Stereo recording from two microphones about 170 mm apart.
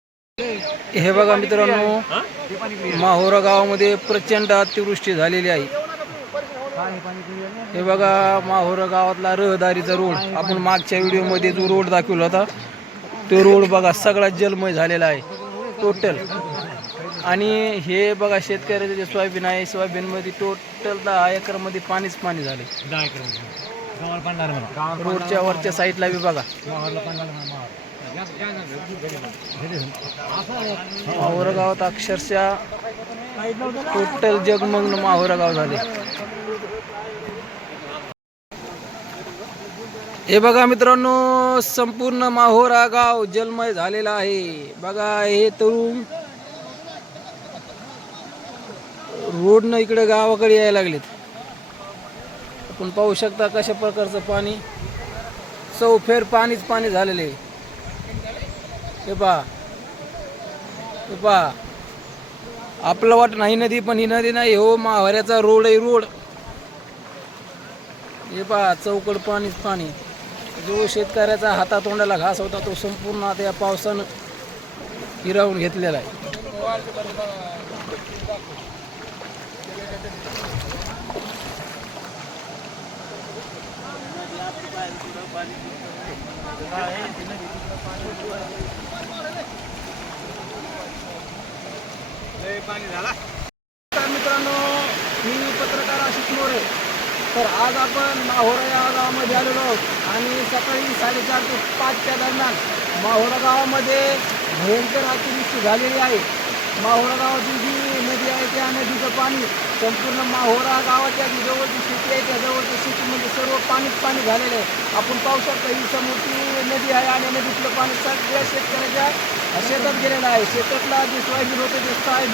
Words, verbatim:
हे बघा मित्रांनो, माहुरा गावामध्ये प्रचंड अतिवृष्टी झालेली आहे। हे बघा माहुरा गावातला रहदारीचा रोड, आपण मागच्या व्हिडिओमध्ये जो रोड दाखवला होता तो रोड बघा सगळा जलमय झालेला आहे टोटल। आणि हे बघा शेतकऱ्याचे जे सोयाबीन आहे, सोयाबीनमध्ये टोटल दहा एकरमध्ये पाणीच पाणी झाले। दहा एकर रोडच्या वरच्या साईडला बी बघा माहुरा गावात अक्षरशः टोटल जगमग्न माहुरा गाव झाले। हे बघा मित्रांनो, संपूर्ण माहुरा गाव जलमय झालेला आहे। बघा हे तरुण रोडनं इकडे गावाकडे यायला लागलेत। आपण पाहू शकता कशा प्रकारचं पाणी, चौफेर पाणीच पाणी झालेले। हे पहा हे पहा आपलं वाट नाही नदी, पण ही नदी नाही हो, माहुऱ्याचा रोड आहे रोड। हे पहा चौकड पाणीच पाणी। जो शेतकऱ्याचा हातातोंडाला घास होता तो संपूर्ण आता या पावसानं हिरावून घेतलेला आहे। मित्रांनो, मी पत्रकार आशिष मोरे। तर आज आपण माहुरा या गावामध्ये आलेलो आहोत आणि सकाळी साडेचार ते पाचच्या दरम्यान माहुरा गावामध्ये भयंकर अतिवृष्टी झालेली आहे। माहुरा गावाची जी नदी आहे त्या नदीचं पाणी संपूर्ण माहुरा गावाच्या जी जवळची शेती आहे त्या जवळच्या शेतीमध्ये सर्व पाणीच पाणी झालेलं आहे। आपण पाहू शकता ही समोरची नदी आहे आणि नदीतलं पाणी सगळ्या शेतकऱ्याच्या शेतात गेलेलं आहे। शेतातला जे सोयाबीन होते ते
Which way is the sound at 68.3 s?
5° left (ahead or behind).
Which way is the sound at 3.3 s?
Centre (ahead or behind).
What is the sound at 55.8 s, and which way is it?
Speech, 10° left (ahead or behind).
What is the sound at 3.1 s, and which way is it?
Speech, 20° right (ahead or behind).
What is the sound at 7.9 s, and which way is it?
Speech, centre (ahead or behind).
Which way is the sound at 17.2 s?
Centre (ahead or behind).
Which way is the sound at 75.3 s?
5° right (ahead or behind).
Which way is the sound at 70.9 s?
Centre (ahead or behind).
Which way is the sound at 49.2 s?
5° left (ahead or behind).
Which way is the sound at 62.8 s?
Centre (ahead or behind).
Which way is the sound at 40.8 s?
Centre (ahead or behind).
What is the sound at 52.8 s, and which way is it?
Speech, 5° right (ahead or behind).